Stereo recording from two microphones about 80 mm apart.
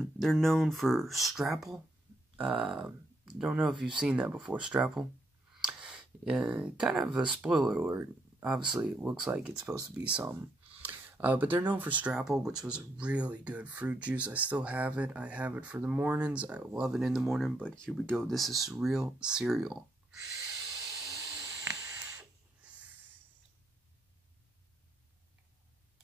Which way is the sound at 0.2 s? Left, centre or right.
Centre.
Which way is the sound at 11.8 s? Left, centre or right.
Centre.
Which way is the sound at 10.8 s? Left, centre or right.
Right.